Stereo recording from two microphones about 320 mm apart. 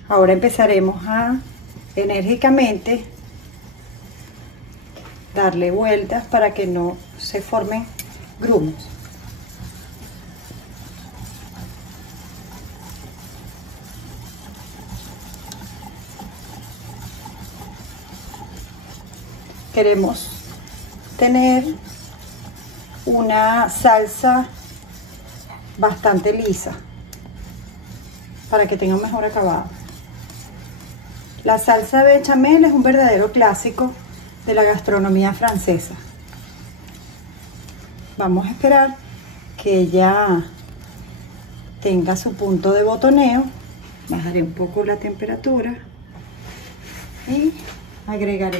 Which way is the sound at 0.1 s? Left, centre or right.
Left.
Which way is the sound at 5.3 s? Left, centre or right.
Left.